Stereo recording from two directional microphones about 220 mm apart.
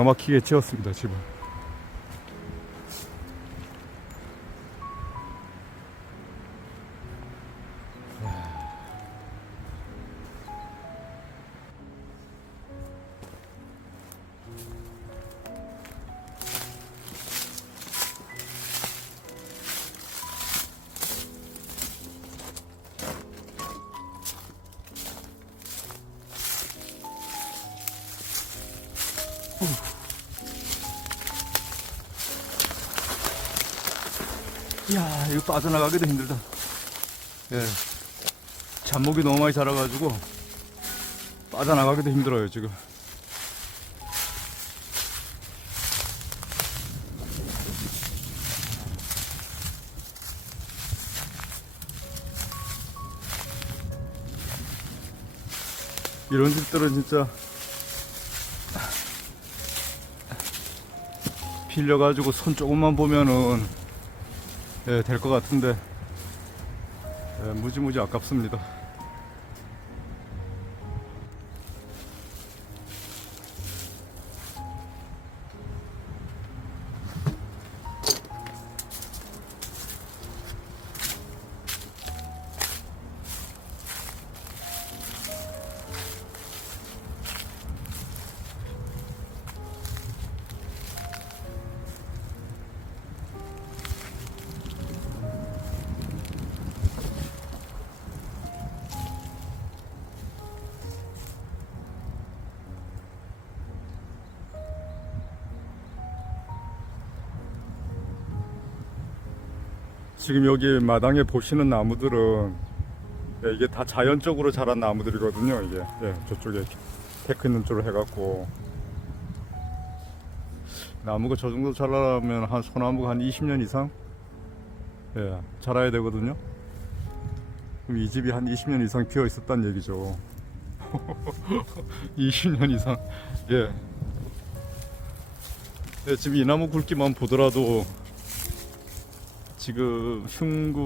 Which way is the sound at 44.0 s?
Centre (ahead or behind).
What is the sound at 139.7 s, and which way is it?
Speech, 5° left (ahead or behind).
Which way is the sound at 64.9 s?
Centre (ahead or behind).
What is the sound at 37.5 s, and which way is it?
Speech, centre (ahead or behind).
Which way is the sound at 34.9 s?
5° left (ahead or behind).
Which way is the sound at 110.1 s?
10° right (ahead or behind).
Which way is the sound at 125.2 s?
5° right (ahead or behind).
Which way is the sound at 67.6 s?
5° right (ahead or behind).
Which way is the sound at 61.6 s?
5° right (ahead or behind).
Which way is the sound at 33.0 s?
5° right (ahead or behind).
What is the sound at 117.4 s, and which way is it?
Speech, 10° right (ahead or behind).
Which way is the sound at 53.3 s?
Centre (ahead or behind).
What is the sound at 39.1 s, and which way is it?
Speech, 5° left (ahead or behind).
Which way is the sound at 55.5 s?
Centre (ahead or behind).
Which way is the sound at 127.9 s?
10° right (ahead or behind).